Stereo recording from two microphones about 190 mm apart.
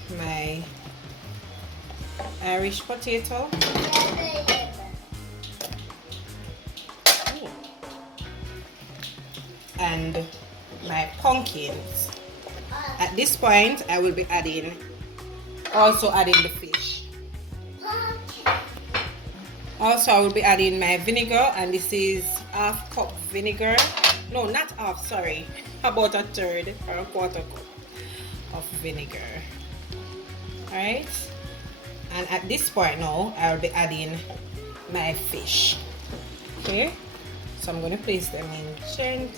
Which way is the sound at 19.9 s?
50° right (ahead or behind).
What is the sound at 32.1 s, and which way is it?
Speech, 35° right (ahead or behind).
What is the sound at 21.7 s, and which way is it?
Speech, 45° right (ahead or behind).